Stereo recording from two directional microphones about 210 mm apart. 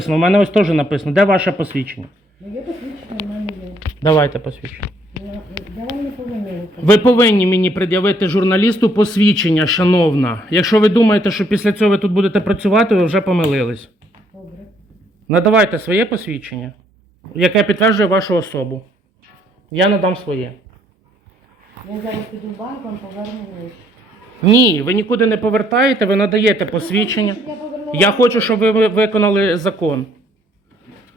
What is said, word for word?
У мене ось теж написано, де ваше посвідчення? Ну, є посвідчення, в мене є. Давайте посвідчення. Я, я вам не повинна. Ви повинні мені пред'явити журналісту посвідчення, шановна. Якщо ви думаєте, що після цього ви тут будете працювати, ви вже помилились. Добре. Надавайте своє посвідчення, яке підтверджує вашу особу. Я надам своє. Я зараз піду в банк, вам поверну гроші. Ні, ви нікуди не повертаєте, ви надаєте посвідчення. Я хочу, щоб ви виконали закон.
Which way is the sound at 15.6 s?
5° right (ahead or behind).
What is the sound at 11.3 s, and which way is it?
Speech, centre (ahead or behind).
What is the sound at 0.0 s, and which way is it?
Speech, centre (ahead or behind).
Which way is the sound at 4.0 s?
15° left (ahead or behind).